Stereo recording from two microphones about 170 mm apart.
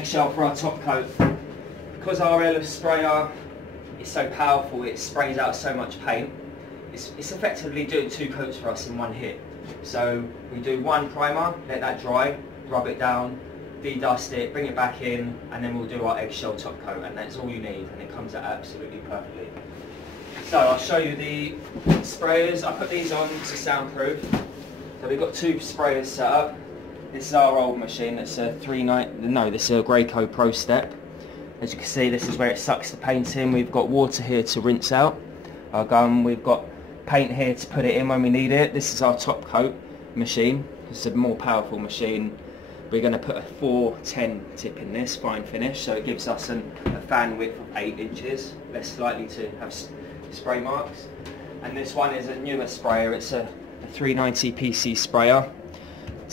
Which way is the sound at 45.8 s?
25° left (ahead or behind).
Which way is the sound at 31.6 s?
15° left (ahead or behind).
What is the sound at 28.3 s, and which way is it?
Speech, 40° left (ahead or behind).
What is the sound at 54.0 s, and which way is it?
Speech, 35° left (ahead or behind).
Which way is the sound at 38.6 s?
20° left (ahead or behind).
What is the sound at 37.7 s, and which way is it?
Speech, 5° left (ahead or behind).